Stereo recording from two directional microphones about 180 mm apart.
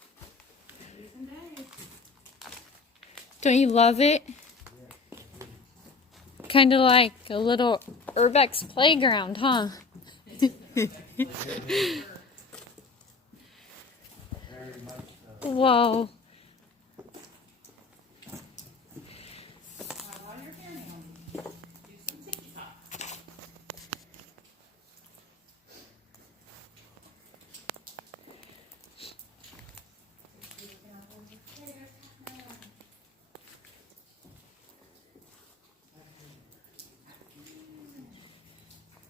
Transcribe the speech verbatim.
Days and days. Don't you love it? Yeah. Kind of like a little Urbex playground, huh? Whoa.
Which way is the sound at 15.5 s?
30° left (ahead or behind).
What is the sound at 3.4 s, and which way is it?
Speech, 40° left (ahead or behind).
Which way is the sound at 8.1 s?
35° left (ahead or behind).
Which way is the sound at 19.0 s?
35° left (ahead or behind).